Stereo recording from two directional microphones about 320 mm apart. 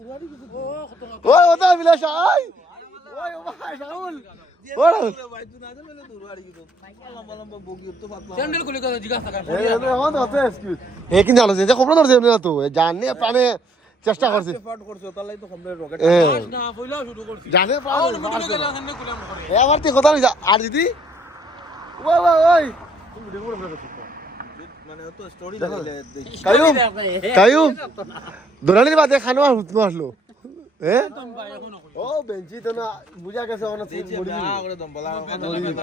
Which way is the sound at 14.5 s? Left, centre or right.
Centre.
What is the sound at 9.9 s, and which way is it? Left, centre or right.
Speech, centre.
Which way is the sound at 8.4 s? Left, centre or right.
Left.